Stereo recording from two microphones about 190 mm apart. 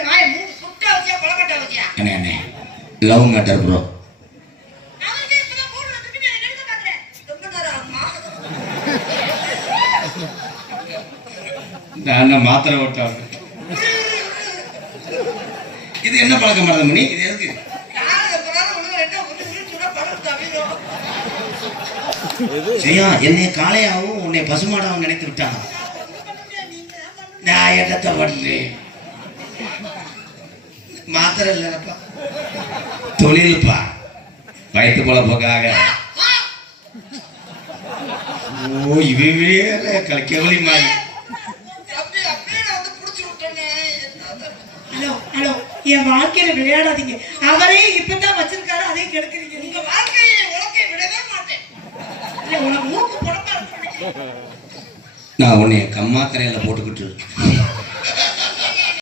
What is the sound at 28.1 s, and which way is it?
A man's voice, 65° right (ahead or behind).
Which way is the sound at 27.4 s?
65° right (ahead or behind).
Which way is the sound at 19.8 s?
65° right (ahead or behind).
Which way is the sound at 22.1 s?
35° right (ahead or behind).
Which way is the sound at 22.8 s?
70° right (ahead or behind).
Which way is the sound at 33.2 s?
65° right (ahead or behind).